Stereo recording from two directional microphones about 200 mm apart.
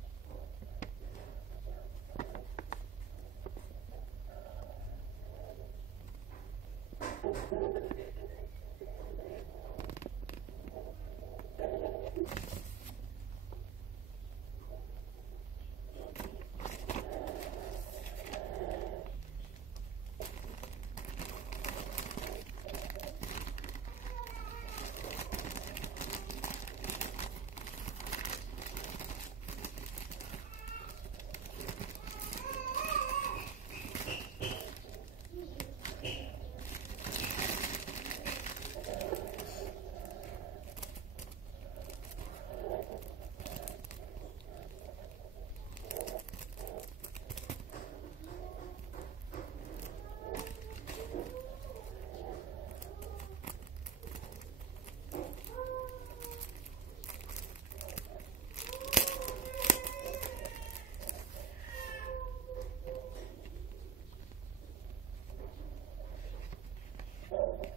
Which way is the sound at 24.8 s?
35° left (ahead or behind).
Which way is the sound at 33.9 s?
40° left (ahead or behind).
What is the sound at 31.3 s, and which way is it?
Pigeon, 35° left (ahead or behind).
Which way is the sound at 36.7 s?
35° left (ahead or behind).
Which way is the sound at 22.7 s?
35° left (ahead or behind).